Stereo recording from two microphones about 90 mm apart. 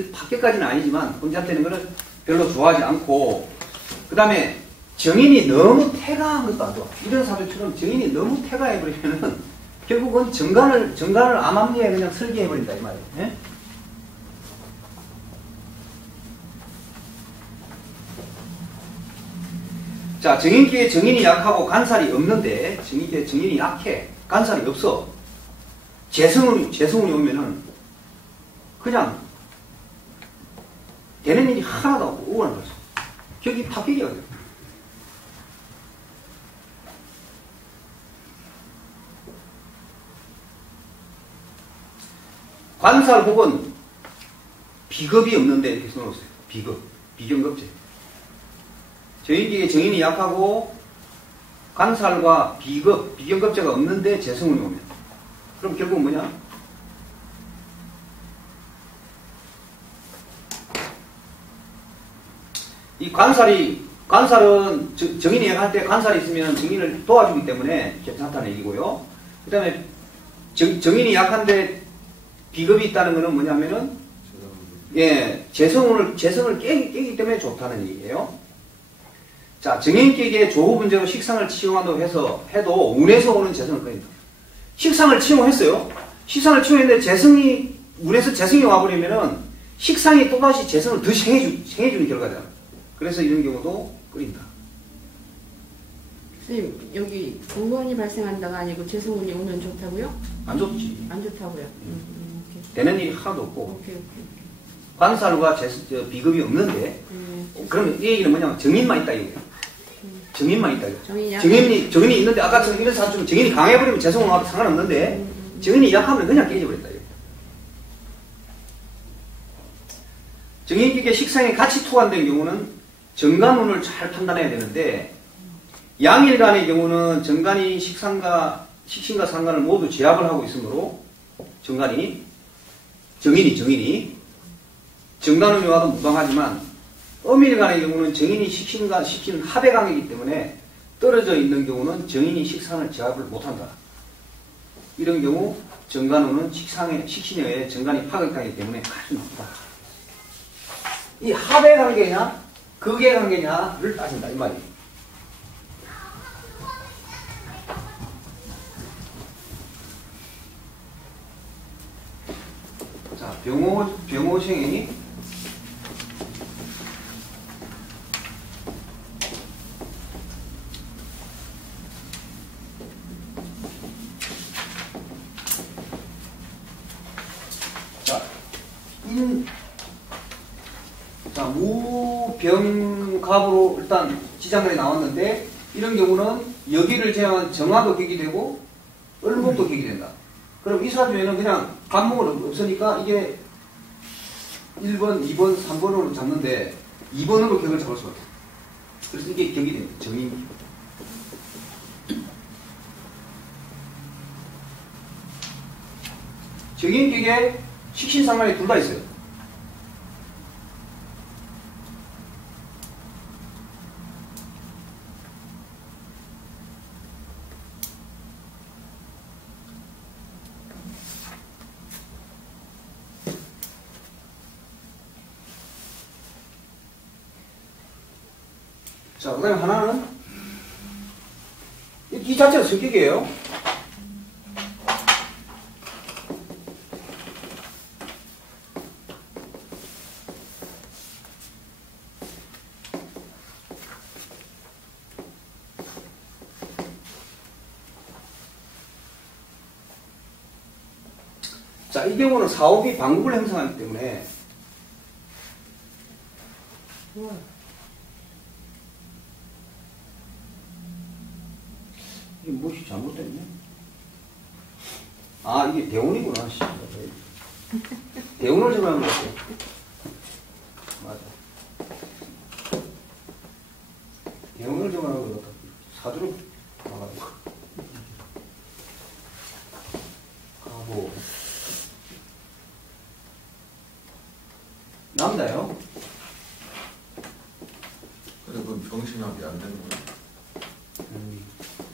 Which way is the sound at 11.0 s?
15° right (ahead or behind).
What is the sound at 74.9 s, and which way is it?
Speech, centre (ahead or behind).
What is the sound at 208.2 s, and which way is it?
Speech, 15° left (ahead or behind).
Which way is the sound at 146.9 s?
10° right (ahead or behind).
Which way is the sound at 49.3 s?
15° right (ahead or behind).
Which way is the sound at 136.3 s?
5° left (ahead or behind).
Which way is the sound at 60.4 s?
10° left (ahead or behind).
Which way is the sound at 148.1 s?
Centre (ahead or behind).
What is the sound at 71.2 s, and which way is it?
Speech, 10° left (ahead or behind).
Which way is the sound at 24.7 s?
10° right (ahead or behind).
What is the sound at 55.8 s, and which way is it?
Speech, 10° left (ahead or behind).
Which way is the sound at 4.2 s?
Centre (ahead or behind).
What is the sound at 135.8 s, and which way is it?
A man's voice, 15° right (ahead or behind).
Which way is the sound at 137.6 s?
10° right (ahead or behind).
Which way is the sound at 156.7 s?
15° left (ahead or behind).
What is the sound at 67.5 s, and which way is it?
Speech, 5° right (ahead or behind).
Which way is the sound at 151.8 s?
15° right (ahead or behind).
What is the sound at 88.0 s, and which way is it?
Speech, 10° left (ahead or behind).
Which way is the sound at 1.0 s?
15° left (ahead or behind).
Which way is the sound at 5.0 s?
15° right (ahead or behind).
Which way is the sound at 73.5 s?
10° left (ahead or behind).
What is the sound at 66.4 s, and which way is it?
Speech, 15° left (ahead or behind).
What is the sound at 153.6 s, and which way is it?
Speech, 5° left (ahead or behind).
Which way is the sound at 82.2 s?
10° left (ahead or behind).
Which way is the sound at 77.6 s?
Centre (ahead or behind).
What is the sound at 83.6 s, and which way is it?
Speech, 5° left (ahead or behind).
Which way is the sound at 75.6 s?
15° left (ahead or behind).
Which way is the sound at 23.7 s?
15° right (ahead or behind).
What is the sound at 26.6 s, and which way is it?
Speech, 5° right (ahead or behind).